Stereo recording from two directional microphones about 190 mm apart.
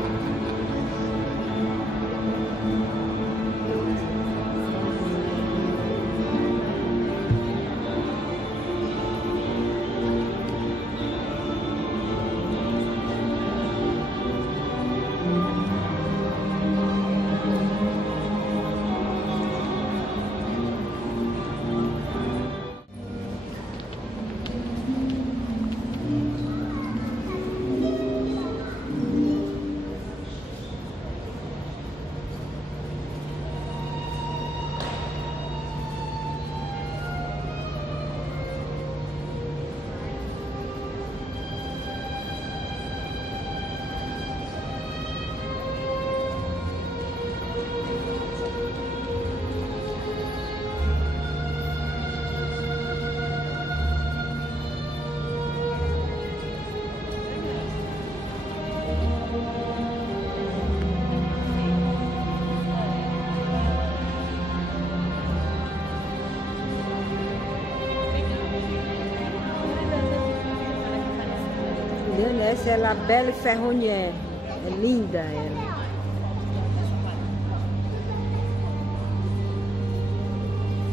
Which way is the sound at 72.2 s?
20° left (ahead or behind).